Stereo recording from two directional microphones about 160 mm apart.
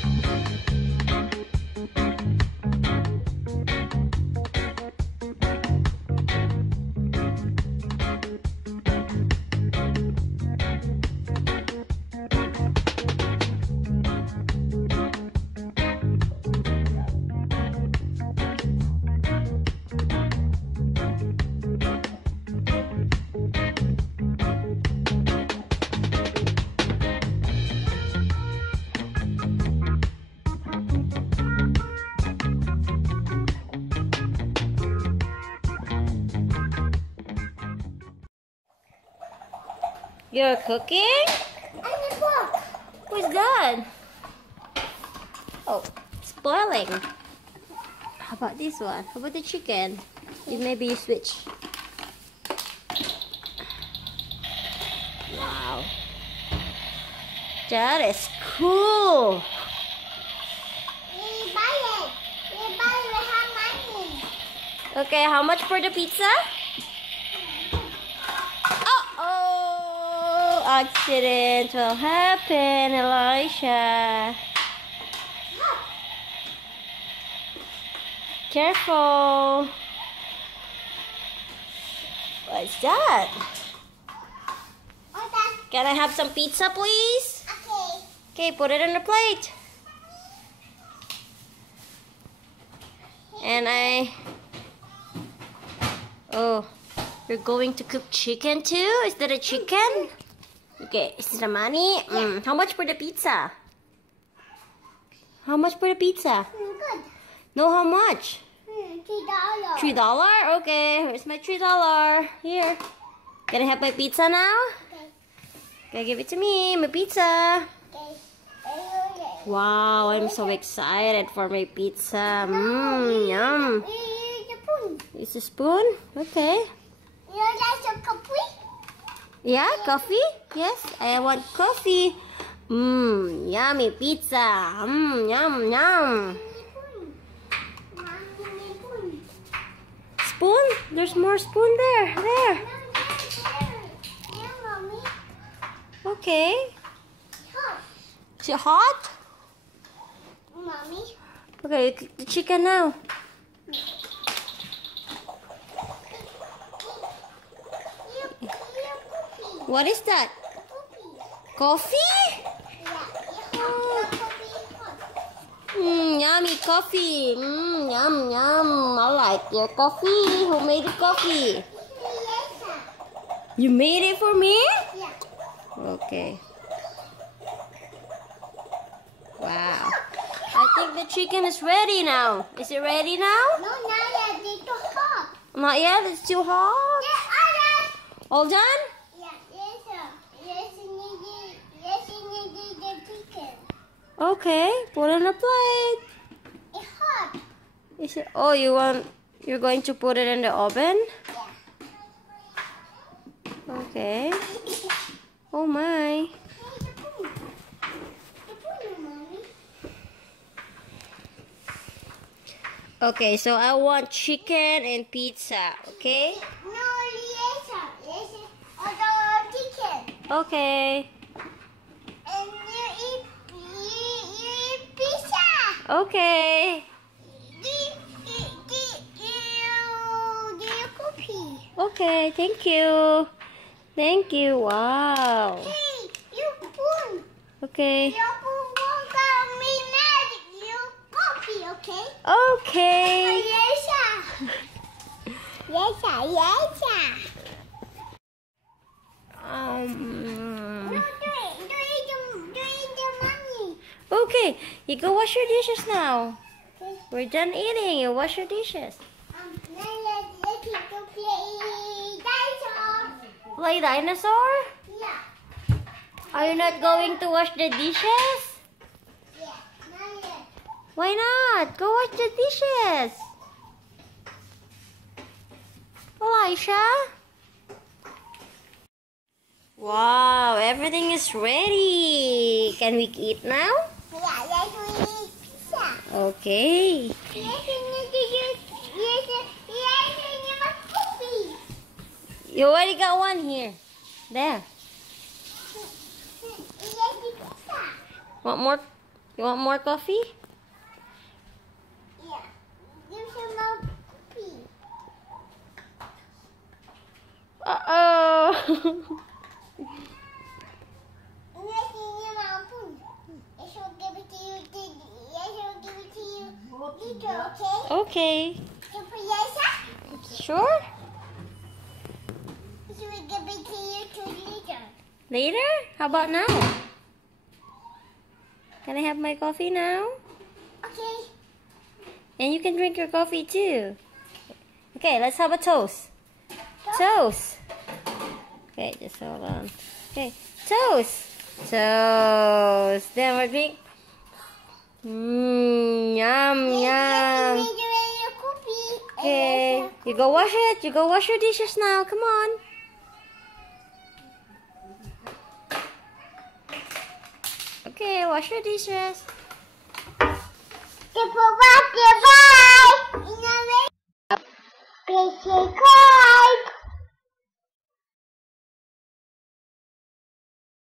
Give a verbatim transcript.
You're cooking? And the book. Who's that? Oh, it's boiling. How about this one? How about the chicken? Maybe you switch. Wow. That is cool. We buy it. We buy it. We have money. Okay, how much for the pizza? Accident will happen, Elisha. Careful. What's that? Can I have some pizza, please? Okay. Okay, put it on the plate. And I... Oh, you're going to cook chicken too? Is that a chicken? Okay, is this the money? Yeah. Mm. How much for the pizza? How much for the pizza? Mm, good. No, how much? Mm, three dollars. Three dollar? Okay, here's my three dollar. Here. Can I have my pizza now? Okay. Okay, give it to me, my pizza. Okay. Wow, I'm so excited for my pizza. Mmm, yum. Use a spoon. Use a spoon? Okay. You like some coffee? Yeah, coffee? Yes, I want coffee. Mmm, yummy pizza. Mmm, yum, yum. Spoon? There's more spoon there. There. Okay. Is it hot? Mommy. Okay, cook the chicken now. What is that? Coffee? Yeah. Mmm, yummy coffee. Mmm, yum, yum. I like your coffee. Who made the coffee? You made it for me? Yeah. Okay. Wow. I think the chicken is ready now. Is it ready now? No, not yet. It's too hot. Not yet? It's too hot? Yeah, all done. All done? Okay, put on a plate. It's hot. Is it? Oh, you want? You're going to put it in the oven? Yeah. Okay. Oh my. Okay, so I want chicken and pizza. Okay. No, later. Later. I want chicken. Okay. And you eat, you, you eat pizza. Okay. Okay, thank you. Thank you. Wow. Hey, you spoon. Okay. Your spoon won't got me magic. You copy, okay? Okay. Yes, sir. Yes, sir. Yes, sir. Um. No, do it. Do it. Do it, the mommy. Okay, you go wash your dishes now. Okay. We're done eating. You wash your dishes. Um, let's get to play dinosaur. Play dinosaur? Yeah. Are you not going to wash the dishes? Yeah, not yet. Why not? Go wash the dishes. Elisha? Wow, everything is ready. Can we eat now? Yeah, let's eat pizza. Okay. Yes, you already got one here. There. Want more? You want more coffee? Yeah. Give some more coffee. Uh oh. Okay. Sure. Later? How about now? Can I have my coffee now? Okay. And you can drink your coffee too. Okay, let's have a toast. Toast. Toast. Okay, just hold on. Okay, toast. Toast. Then we're drink. Mmm, yum, yes, yum. Okay, you go wash it. You go wash your dishes now. Come on. Okay, wash your dishes. Please subscribe.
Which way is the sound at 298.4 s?
10° right (ahead or behind).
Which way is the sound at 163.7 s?
30° left (ahead or behind).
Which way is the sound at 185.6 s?
10° left (ahead or behind).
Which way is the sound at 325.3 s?
5° left (ahead or behind).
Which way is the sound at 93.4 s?
5° left (ahead or behind).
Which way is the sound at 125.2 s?
25° left (ahead or behind).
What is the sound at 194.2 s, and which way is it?
Speech, 10° left (ahead or behind).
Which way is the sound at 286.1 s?
45° left (ahead or behind).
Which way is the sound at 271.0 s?
15° left (ahead or behind).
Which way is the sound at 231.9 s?
30° left (ahead or behind).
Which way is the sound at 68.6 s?
5° left (ahead or behind).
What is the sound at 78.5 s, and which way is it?
Speech, 5° right (ahead or behind).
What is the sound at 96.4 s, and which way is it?
Speech, 5° left (ahead or behind).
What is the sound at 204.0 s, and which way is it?
Speech, 15° left (ahead or behind).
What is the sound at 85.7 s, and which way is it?
Speech, 5° left (ahead or behind).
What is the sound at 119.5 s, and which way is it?
A woman's voice, 35° left (ahead or behind).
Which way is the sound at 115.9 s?
15° left (ahead or behind).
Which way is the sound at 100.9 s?
25° left (ahead or behind).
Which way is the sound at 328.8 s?
5° left (ahead or behind).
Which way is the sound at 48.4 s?
20° left (ahead or behind).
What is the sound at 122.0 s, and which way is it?
A woman's voice, 25° left (ahead or behind).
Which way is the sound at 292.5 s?
5° right (ahead or behind).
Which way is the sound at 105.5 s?
40° left (ahead or behind).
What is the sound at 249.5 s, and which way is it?
Speech, 40° left (ahead or behind).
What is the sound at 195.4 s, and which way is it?
A child's voice, 30° left (ahead or behind).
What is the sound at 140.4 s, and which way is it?
A child's voice, 55° left (ahead or behind).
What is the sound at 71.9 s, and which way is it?
Speech, 5° left (ahead or behind).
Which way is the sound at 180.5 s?
25° left (ahead or behind).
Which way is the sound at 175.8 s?
55° left (ahead or behind).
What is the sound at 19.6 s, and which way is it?
Music, centre (ahead or behind).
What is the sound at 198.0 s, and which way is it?
Speech, 15° left (ahead or behind).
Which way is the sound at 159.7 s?
50° left (ahead or behind).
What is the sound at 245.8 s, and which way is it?
A child's voice, 15° left (ahead or behind).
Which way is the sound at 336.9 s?
10° left (ahead or behind).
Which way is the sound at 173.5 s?
50° left (ahead or behind).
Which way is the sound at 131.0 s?
35° left (ahead or behind).